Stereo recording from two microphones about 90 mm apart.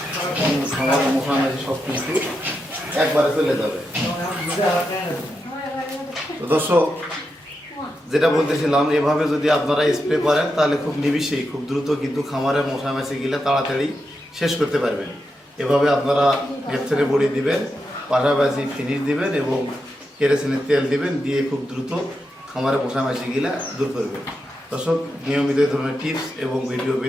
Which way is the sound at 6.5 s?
20° right (ahead or behind).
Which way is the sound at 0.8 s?
10° right (ahead or behind).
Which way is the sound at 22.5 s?
5° right (ahead or behind).